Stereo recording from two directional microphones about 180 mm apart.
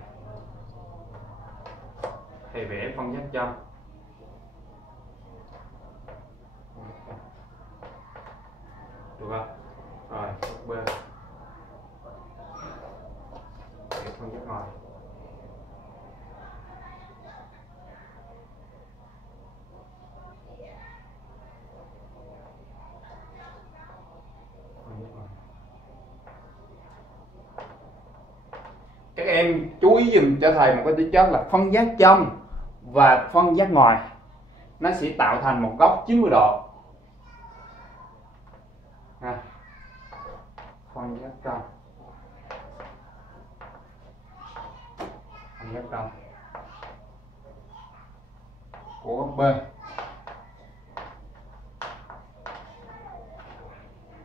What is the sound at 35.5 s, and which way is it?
Speech, centre (ahead or behind).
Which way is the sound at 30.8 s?
10° right (ahead or behind).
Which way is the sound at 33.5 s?
25° left (ahead or behind).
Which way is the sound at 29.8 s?
35° right (ahead or behind).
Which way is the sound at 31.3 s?
10° left (ahead or behind).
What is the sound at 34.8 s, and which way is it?
Speech, 15° left (ahead or behind).